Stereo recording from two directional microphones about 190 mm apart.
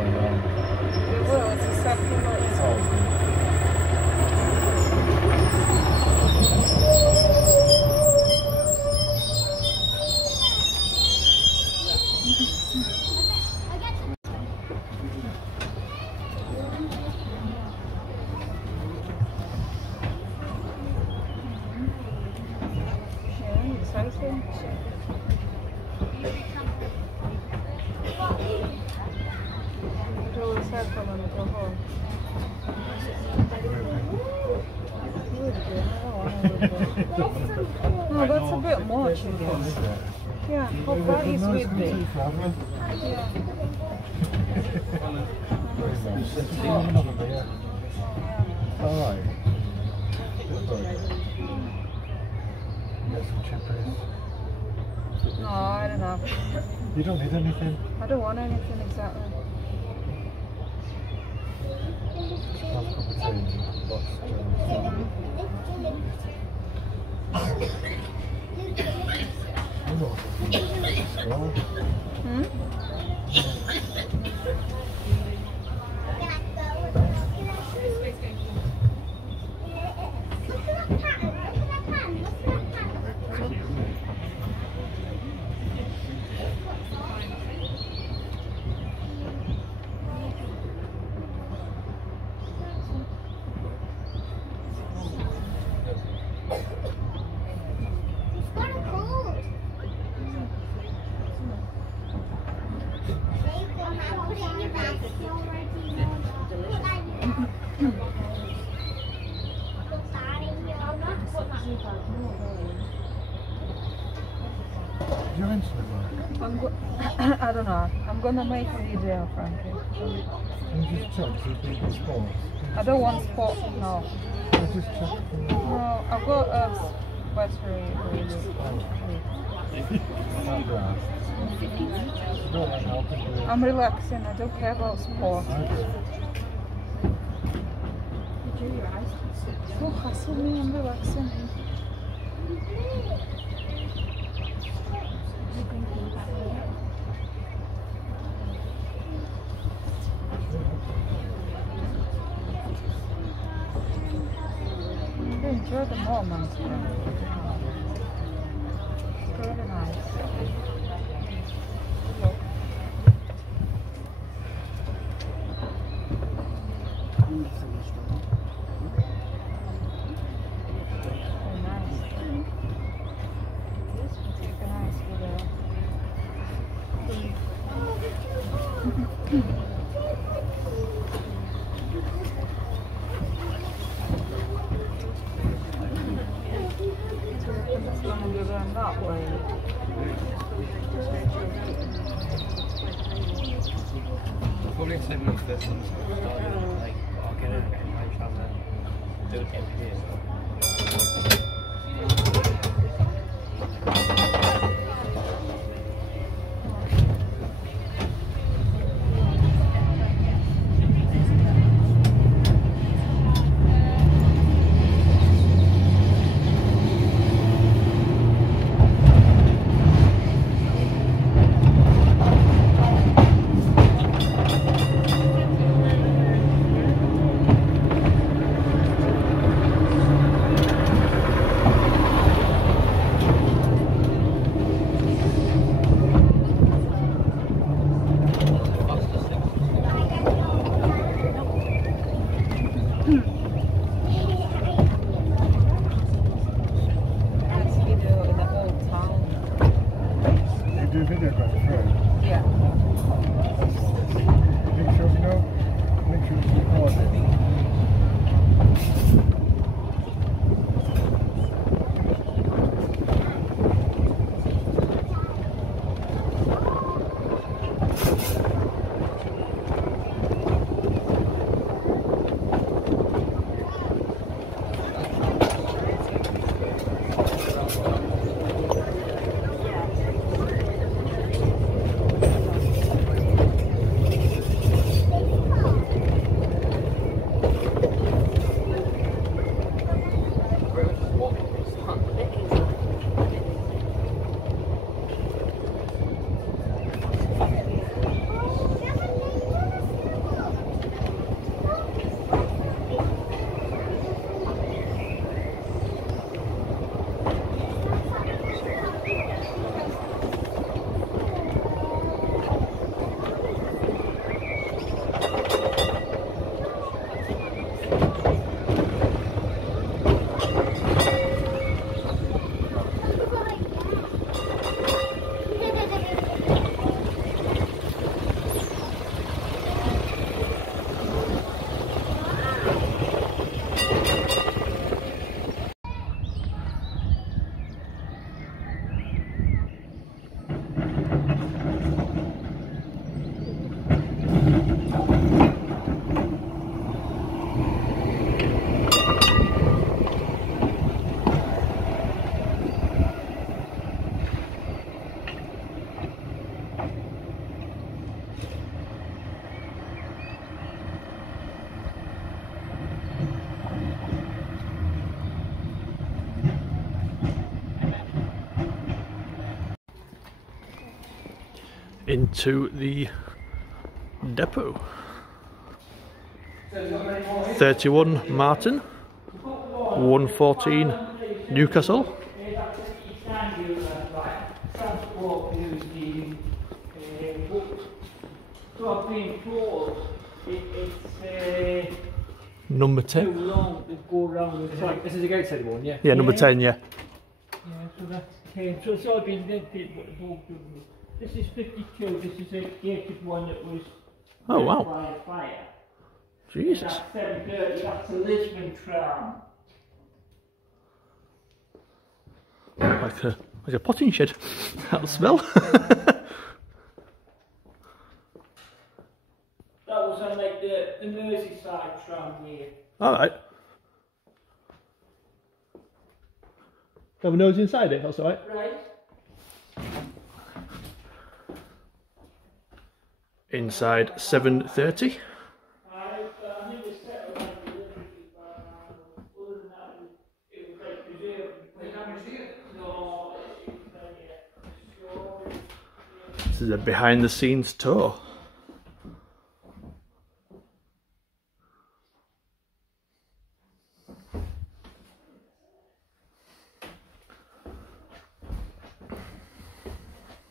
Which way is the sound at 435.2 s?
5° right (ahead or behind).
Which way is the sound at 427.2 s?
35° left (ahead or behind).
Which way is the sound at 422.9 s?
15° left (ahead or behind).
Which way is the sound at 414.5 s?
5° right (ahead or behind).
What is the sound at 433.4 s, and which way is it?
Speech, centre (ahead or behind).